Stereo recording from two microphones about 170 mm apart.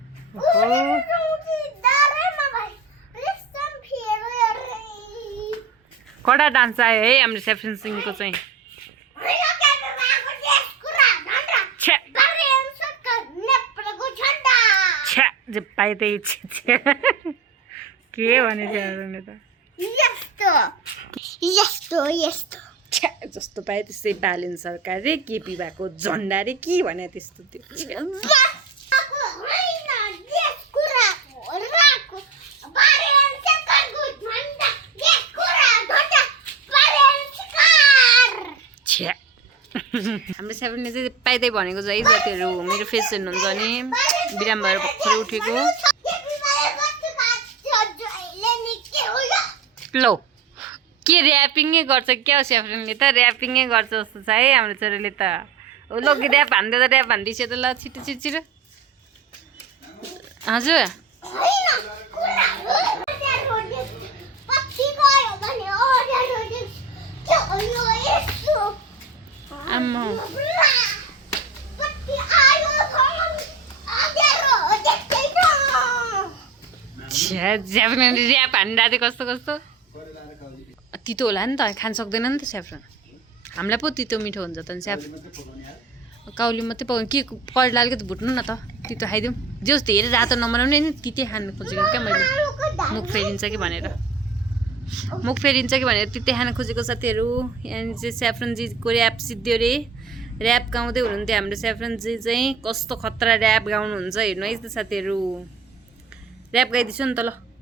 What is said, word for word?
Oh. कडा dance आयो है हाम्रो सेप्सन सिंहको चाहिँ जे पाइ त्यही के भने त यस्तो यस्तो यस्तो जस्तो पाए त्यस्तै बालिन सरकार रे केपी भएको झन्डा रे के भने त्यस्तो त्यो हाम्रो सेभेनले चाहिँ पाइदै भनेको चाहिँ साथीहरू मेरो फेस हेर्नुहुन्छ भने बिराम भएर भर्खर उठेको लो के ऱ्यापिङै गर्छ क्या हो सेभेनले त ऱ्यापिङै गर्छ जस्तो छ है हाम्रो छोरीले त लो ऱ्याप हान्दै त ऱ्याप हान्दैछ त ल छिटो छिटो छिटो हजुर आम्मा सेफ्रन ऱ्याप हान्दा थियो कस्तो कस्तो तितो होला नि त खान सक्दैन नि त सेफ्रन हामीलाई पो तितो मिठो हुन्छ त नि सेफ काउली मात्रै पाउनु के करेला अलिकति भुट्नु न त तितो खाइदिउँ जे होस् धेरै रातो नबनाउने नि तिते खानु खोजेको क्या मैले मुख फेरिन्छ कि भनेर मुख फेरिन्छ कि भनेर तिते खान खोजेको साथीहरू यहाँ चाहिँ सेफ्रनजीको ऱ्याप सिद्धियो रे ऱ्याप गाउँदै हुनुहुन्थ्यो हाम्रो सेफ्रनजी चाहिँ कस्तो खतरा ऱ्याप गाउनुहुन्छ हेर्नु है त साथीहरू ऱ्याप गाइदिन्छु नि त ल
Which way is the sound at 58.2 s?
10° left (ahead or behind).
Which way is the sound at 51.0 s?
10° right (ahead or behind).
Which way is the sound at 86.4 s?
25° left (ahead or behind).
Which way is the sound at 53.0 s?
5° left (ahead or behind).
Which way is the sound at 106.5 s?
5° right (ahead or behind).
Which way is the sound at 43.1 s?
5° right (ahead or behind).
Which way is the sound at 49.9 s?
Centre (ahead or behind).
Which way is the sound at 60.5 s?
5° left (ahead or behind).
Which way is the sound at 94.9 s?
5° right (ahead or behind).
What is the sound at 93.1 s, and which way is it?
Speech, centre (ahead or behind).